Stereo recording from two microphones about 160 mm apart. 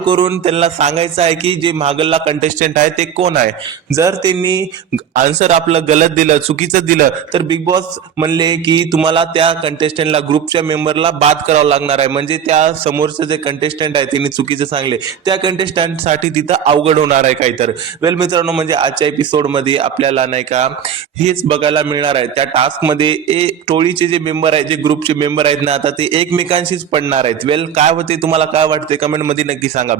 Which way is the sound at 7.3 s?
25° right (ahead or behind).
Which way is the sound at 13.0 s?
30° right (ahead or behind).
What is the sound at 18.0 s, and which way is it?
A man's voice, 25° right (ahead or behind).